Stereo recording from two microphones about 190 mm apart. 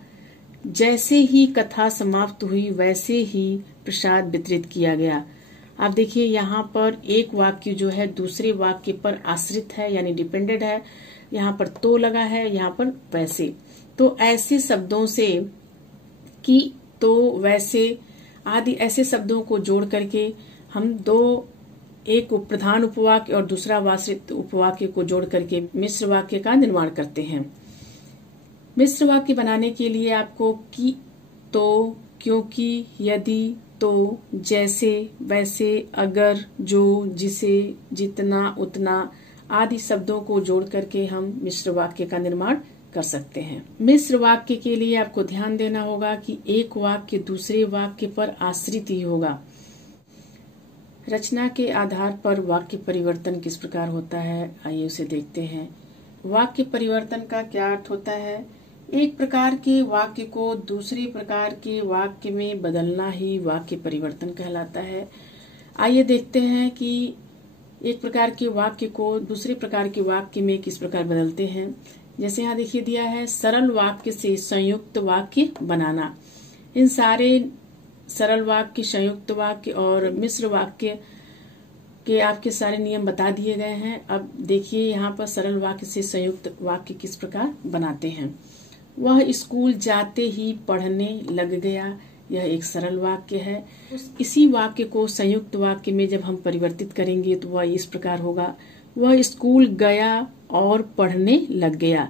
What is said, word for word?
जैसे ही कथा समाप्त हुई वैसे ही प्रसाद वितरित किया गया। आप देखिए यहाँ पर एक वाक्य जो है दूसरे वाक्य पर आश्रित है यानी डिपेंडेड है। यहाँ पर तो लगा है, यहाँ पर वैसे। तो ऐसे शब्दों से कि, तो, वैसे आदि ऐसे शब्दों को जोड़ करके हम दो, एक प्रधान उपवाक्य और दूसरा आश्रित उपवाक्य को जोड़ करके मिश्र वाक्य का निर्माण करते हैं। मिश्र वाक्य बनाने के लिए आपको कि, तो, क्योंकि, यदि, तो, जैसे, वैसे, अगर, जो, जिसे, जितना, उतना आदि शब्दों को जोड़ करके हम मिश्र वाक्य का निर्माण कर सकते हैं। मिश्र वाक्य के लिए आपको ध्यान देना होगा कि एक वाक्य दूसरे वाक्य पर आश्रित ही होगा। रचना के आधार पर वाक्य परिवर्तन किस प्रकार होता है, आइए उसे देखते हैं। वाक्य परिवर्तन का क्या अर्थ होता है? एक प्रकार के वाक्य को दूसरे प्रकार के वाक्य में बदलना ही वाक्य परिवर्तन कहलाता है। आइए देखते हैं कि एक प्रकार के वाक्य को दूसरे प्रकार के वाक्य में किस प्रकार बदलते हैं। जैसे यहाँ देखिए दिया है, सरल वाक्य से संयुक्त वाक्य बनाना। इन सारे सरल वाक्य, संयुक्त वाक्य और मिश्र वाक्य के आपके सारे नियम बता दिए गए हैं। अब देखिए यहाँ पर सरल वाक्य से संयुक्त वाक्य किस प्रकार बनाते हैं। वह स्कूल जाते ही पढ़ने लग गया, यह एक सरल वाक्य है। इसी वाक्य को संयुक्त वाक्य में जब हम परिवर्तित करेंगे तो वह इस प्रकार होगा, वह स्कूल गया और पढ़ने लग गया।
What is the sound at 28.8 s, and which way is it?
A woman's voice, 60° left (ahead or behind).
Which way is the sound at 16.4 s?
60° left (ahead or behind).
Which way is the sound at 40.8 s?
60° left (ahead or behind).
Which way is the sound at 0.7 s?
65° left (ahead or behind).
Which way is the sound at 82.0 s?
60° left (ahead or behind).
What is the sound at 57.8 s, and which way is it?
Speech, 40° left (ahead or behind).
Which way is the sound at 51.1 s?
60° left (ahead or behind).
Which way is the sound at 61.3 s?
60° left (ahead or behind).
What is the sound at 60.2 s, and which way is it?
Speech, 30° left (ahead or behind).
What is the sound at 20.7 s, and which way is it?
A woman's voice, 60° left (ahead or behind).